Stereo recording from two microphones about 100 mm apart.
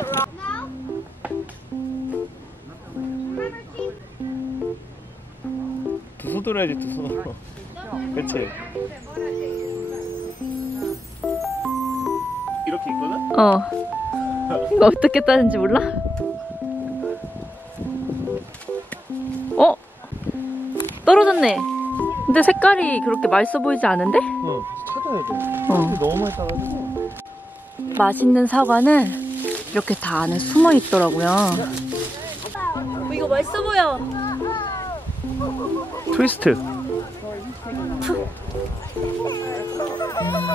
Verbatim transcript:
No? Remember, Chief? 두 손 들어야지, 두 손. 그치? 이렇게 있거든? 어. 이거 어떻게 따는지 몰라? 어? 떨어졌네. 근데 색깔이 그렇게 맛있어 보이지 않은데? 어, 찾아야 돼. 어. 너무 많이 따가지고. 맛있는 사과는 이렇게 다 안에 숨어 있더라고요. 어, 이거 맛있어 보여. 트위스트.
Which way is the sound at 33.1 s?
5° right (ahead or behind).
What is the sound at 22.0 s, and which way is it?
Speech, 15° left (ahead or behind).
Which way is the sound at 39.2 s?
45° left (ahead or behind).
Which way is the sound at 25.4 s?
20° right (ahead or behind).